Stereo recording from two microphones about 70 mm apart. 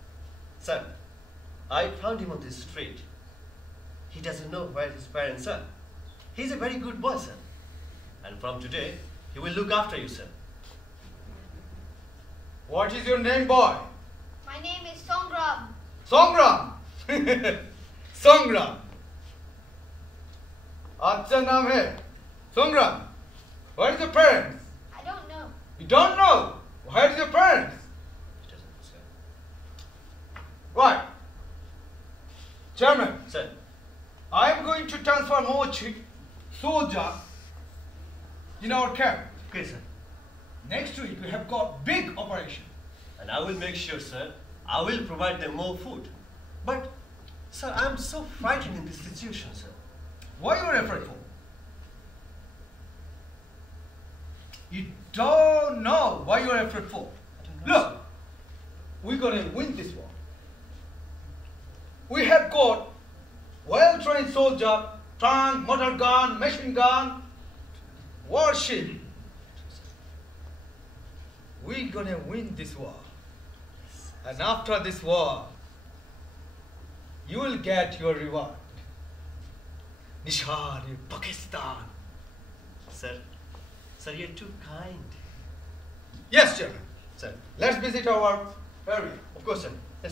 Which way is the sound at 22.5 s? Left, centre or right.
Centre.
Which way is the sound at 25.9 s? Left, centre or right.
Centre.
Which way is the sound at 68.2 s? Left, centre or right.
Centre.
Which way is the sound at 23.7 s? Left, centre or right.
Centre.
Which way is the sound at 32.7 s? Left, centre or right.
Centre.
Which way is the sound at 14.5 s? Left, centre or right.
Centre.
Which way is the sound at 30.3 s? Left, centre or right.
Centre.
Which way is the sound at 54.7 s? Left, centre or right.
Centre.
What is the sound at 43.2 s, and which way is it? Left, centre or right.
A man's voice, centre.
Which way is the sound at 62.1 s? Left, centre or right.
Centre.